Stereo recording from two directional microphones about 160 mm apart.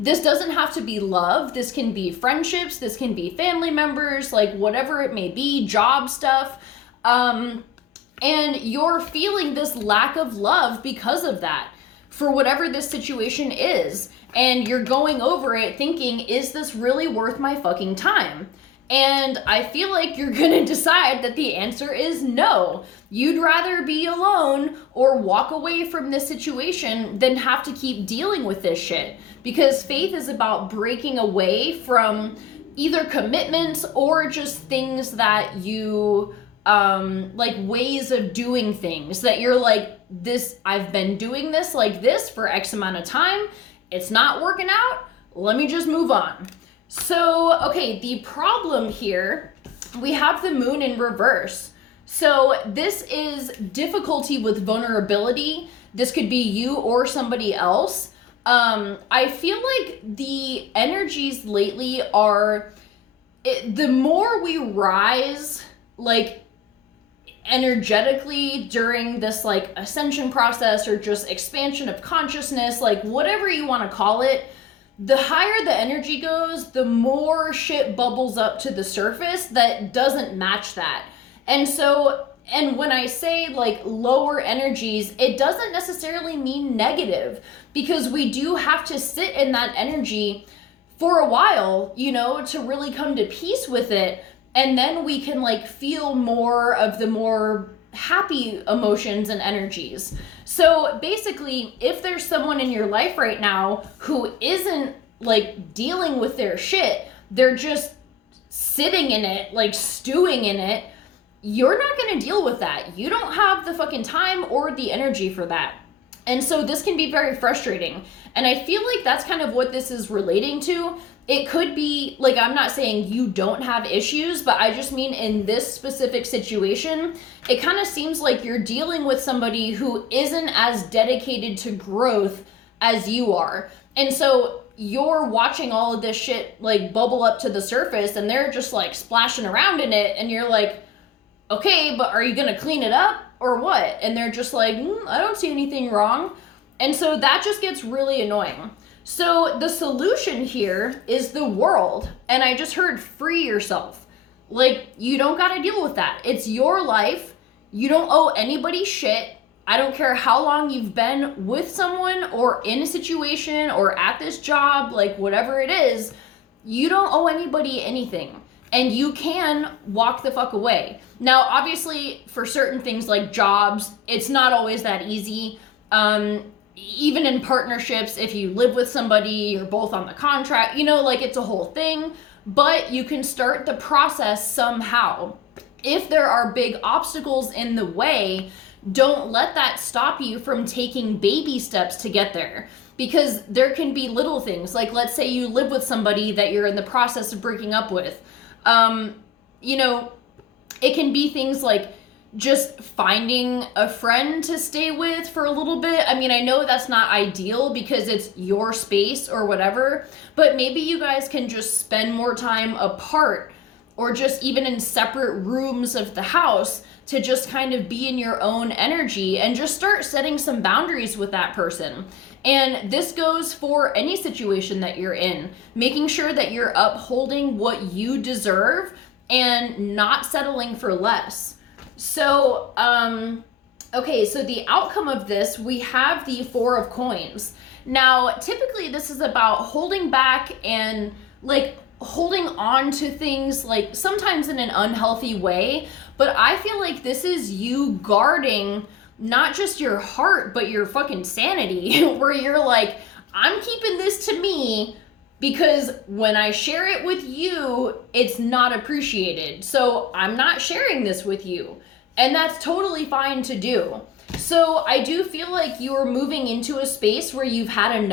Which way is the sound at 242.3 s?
20° left (ahead or behind).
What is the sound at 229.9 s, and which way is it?
A woman's voice, 15° left (ahead or behind).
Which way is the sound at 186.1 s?
15° left (ahead or behind).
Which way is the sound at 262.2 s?
15° left (ahead or behind).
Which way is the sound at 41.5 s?
20° left (ahead or behind).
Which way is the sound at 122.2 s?
15° left (ahead or behind).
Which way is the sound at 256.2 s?
20° left (ahead or behind).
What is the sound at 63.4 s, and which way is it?
A woman's voice, 15° left (ahead or behind).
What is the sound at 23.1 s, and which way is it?
A woman's voice, 20° left (ahead or behind).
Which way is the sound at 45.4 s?
15° left (ahead or behind).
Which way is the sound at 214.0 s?
15° left (ahead or behind).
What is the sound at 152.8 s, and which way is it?
A woman's voice, 15° left (ahead or behind).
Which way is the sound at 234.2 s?
15° left (ahead or behind).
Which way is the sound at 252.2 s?
20° left (ahead or behind).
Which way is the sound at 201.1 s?
15° left (ahead or behind).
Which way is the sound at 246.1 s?
20° left (ahead or behind).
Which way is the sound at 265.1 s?
15° left (ahead or behind).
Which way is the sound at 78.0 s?
15° left (ahead or behind).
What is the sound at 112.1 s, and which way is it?
A woman's voice, 15° left (ahead or behind).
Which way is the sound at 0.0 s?
20° left (ahead or behind).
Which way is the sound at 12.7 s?
15° left (ahead or behind).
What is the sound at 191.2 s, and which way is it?
A woman's voice, 15° left (ahead or behind).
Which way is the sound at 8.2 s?
15° left (ahead or behind).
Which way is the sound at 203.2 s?
15° left (ahead or behind).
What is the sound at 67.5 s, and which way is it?
A woman's voice, 15° left (ahead or behind).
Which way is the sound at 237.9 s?
15° left (ahead or behind).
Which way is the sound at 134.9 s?
15° left (ahead or behind).